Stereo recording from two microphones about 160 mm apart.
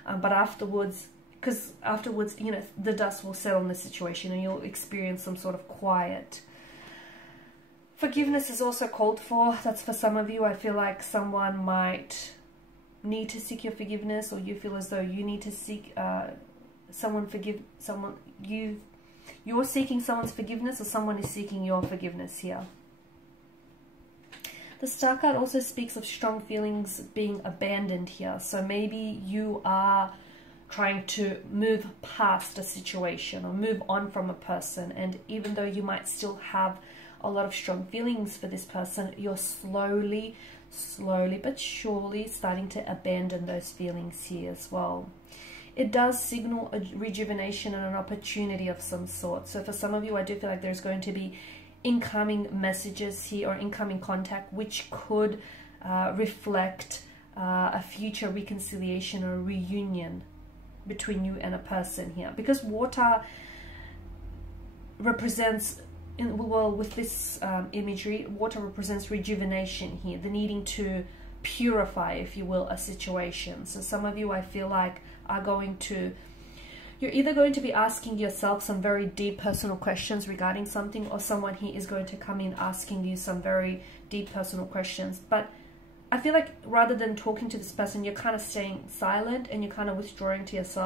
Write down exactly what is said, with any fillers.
Um, but afterwards, because afterwards, you know, the dust will settle in the situation and you'll experience some sort of quiet. Forgiveness is also called for. That's for some of you. I feel like someone might need to seek your forgiveness, or you feel as though you need to seek uh, someone forgive someone. You, you're seeking someone's forgiveness, or someone is seeking your forgiveness here. The Star card also speaks of strong feelings being abandoned here. So maybe you are trying to move past a situation or move on from a person. And even though you might still have a lot of strong feelings for this person, you're slowly, slowly but surely starting to abandon those feelings here as well. It does signal a rejuvenation and an opportunity of some sort. So for some of you, I do feel like there's going to be incoming messages here or incoming contact which could uh, reflect uh, a future reconciliation or reunion between you and a person here, because water represents, in, well with this um, imagery, water represents rejuvenation here, the needing to purify, if you will, a situation. So some of you, I feel like, are going to You're either going to be asking yourself some very deep personal questions regarding something, or someone here is going to come in asking you some very deep personal questions. But I feel like rather than talking to this person, you're kind of staying silent and you're kind of withdrawing to yourself.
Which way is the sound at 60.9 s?
45° left (ahead or behind).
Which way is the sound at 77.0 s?
40° left (ahead or behind).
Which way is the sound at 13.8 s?
45° left (ahead or behind).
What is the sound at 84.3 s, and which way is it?
A woman's voice, 40° left (ahead or behind).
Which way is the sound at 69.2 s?
45° left (ahead or behind).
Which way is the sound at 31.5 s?
45° left (ahead or behind).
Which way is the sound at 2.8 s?
45° left (ahead or behind).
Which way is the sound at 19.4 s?
50° left (ahead or behind).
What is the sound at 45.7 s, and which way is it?
Speech, 45° left (ahead or behind).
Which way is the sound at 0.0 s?
35° left (ahead or behind).